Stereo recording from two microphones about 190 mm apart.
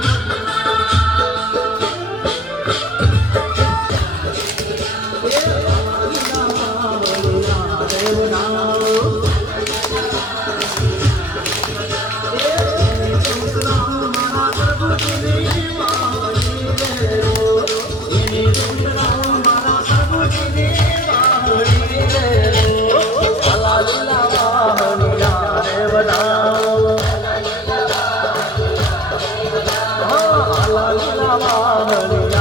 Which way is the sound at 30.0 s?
20° left (ahead or behind).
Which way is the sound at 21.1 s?
50° left (ahead or behind).